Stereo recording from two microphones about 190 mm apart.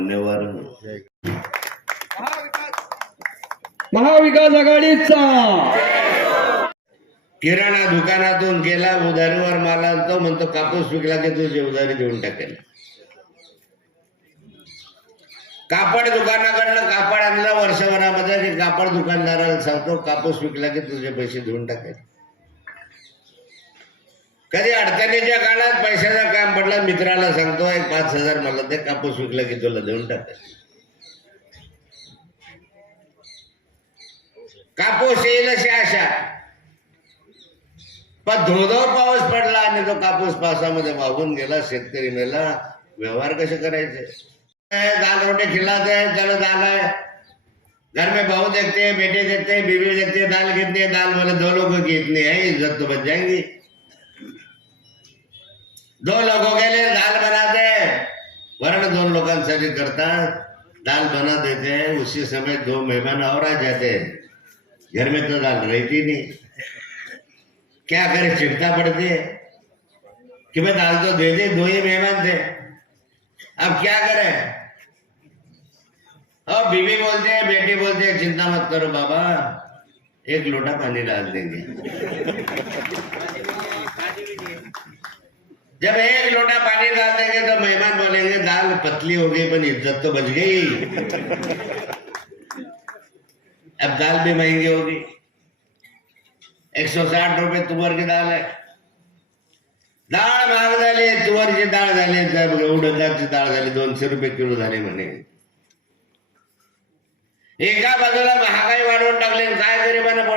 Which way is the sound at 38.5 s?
80° left.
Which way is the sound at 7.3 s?
75° left (ahead or behind).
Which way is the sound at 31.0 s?
65° left (ahead or behind).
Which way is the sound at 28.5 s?
70° left (ahead or behind).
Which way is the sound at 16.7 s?
75° left (ahead or behind).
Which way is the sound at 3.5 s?
5° left (ahead or behind).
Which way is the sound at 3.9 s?
35° right (ahead or behind).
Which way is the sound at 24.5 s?
75° left (ahead or behind).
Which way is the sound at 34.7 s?
75° left (ahead or behind).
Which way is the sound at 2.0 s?
15° left (ahead or behind).